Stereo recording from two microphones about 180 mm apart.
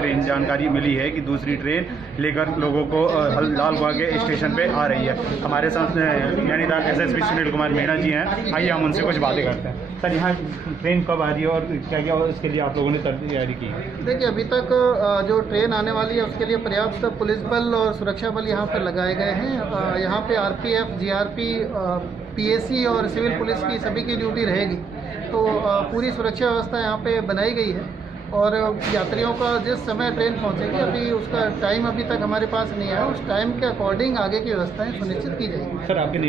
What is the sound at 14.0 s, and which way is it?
Speech, centre (ahead or behind).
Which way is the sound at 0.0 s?
5° left (ahead or behind).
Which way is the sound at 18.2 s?
Centre (ahead or behind).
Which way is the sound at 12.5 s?
30° right (ahead or behind).